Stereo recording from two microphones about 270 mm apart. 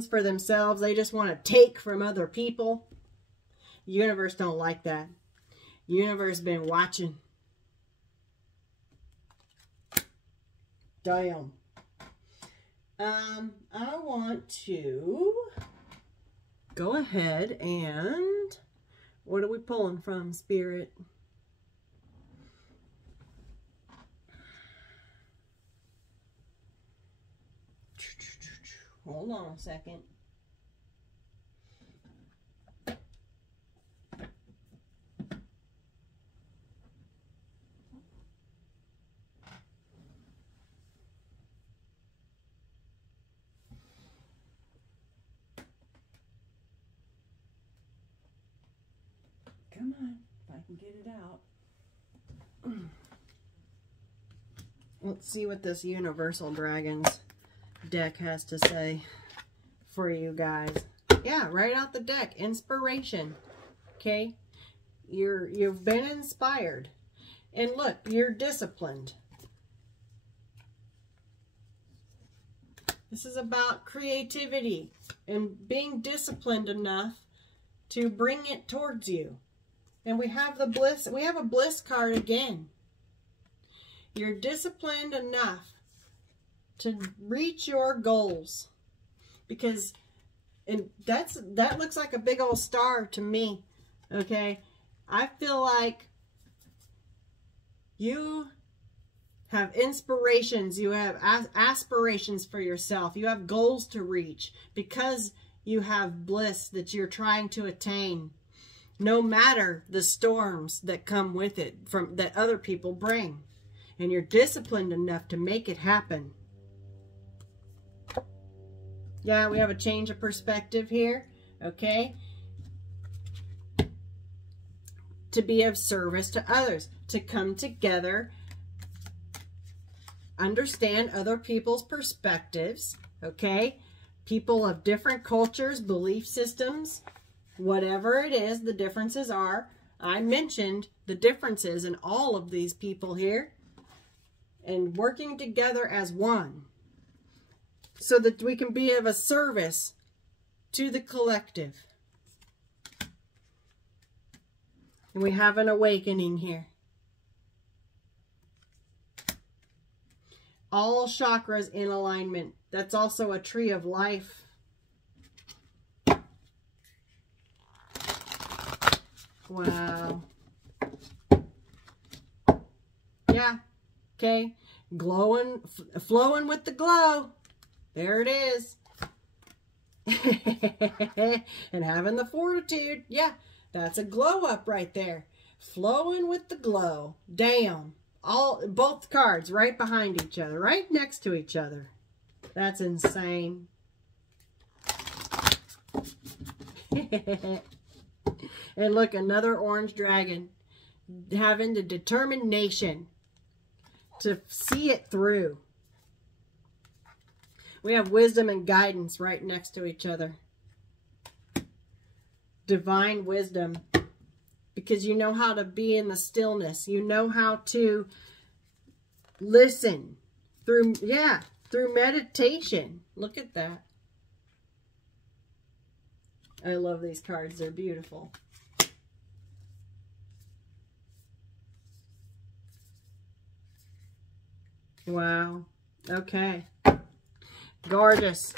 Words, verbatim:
for themselves. They just want to take from other people. Universe don't like that. Universe been watching. Damn. Um, I want to go ahead and, what are we pulling from, Spirit? Hold on a second. Come on, if I can get it out. Let's see what this Universal Dragons deck has to say for you guys. Yeah, right out the deck. Inspiration. Okay? You're, you've been inspired. And look, you're disciplined. This is about creativity and being disciplined enough to bring it towards you. And we have the bliss, we have a bliss card again. You're disciplined enough to reach your goals. Because, and that's, that looks like a big old star to me. Okay. I feel like you have inspirations. You have aspirations for yourself. You have goals to reach because you have bliss that you're trying to attain. No matter the storms that come with it, from that other people bring. And you're disciplined enough to make it happen. Yeah, we have a change of perspective here. Okay. To be of service to others. To come together. Understand other people's perspectives. Okay. People of different cultures, belief systems. Whatever it is, the differences are. I mentioned the differences in all of these people here. And working together as one. So that we can be of a service to the collective. And we have an awakening here. All chakras in alignment. That's also a tree of life. Wow. Yeah. Okay. Glowing, flowing with the glow. There it is. And having the fortitude. Yeah. That's a glow up right there. Flowing with the glow. Damn. All, both cards right behind each other. Right next to each other. That's insane. And look, another orange dragon having the determination to see it through. We have wisdom and guidance right next to each other. Divine wisdom. Because you know how to be in the stillness. You know how to listen through, yeah, through meditation. Look at that. I love these cards. They're beautiful. Wow. Okay. Gorgeous.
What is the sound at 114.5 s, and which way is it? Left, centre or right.
A woman's voice, centre.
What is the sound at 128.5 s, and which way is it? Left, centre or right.
Typewriter, centre.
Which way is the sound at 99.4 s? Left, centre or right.
Centre.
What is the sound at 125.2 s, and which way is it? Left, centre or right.
Speech, centre.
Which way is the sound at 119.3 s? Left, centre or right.
Centre.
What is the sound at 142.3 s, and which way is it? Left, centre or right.
Speech, centre.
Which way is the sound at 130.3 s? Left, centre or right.
Centre.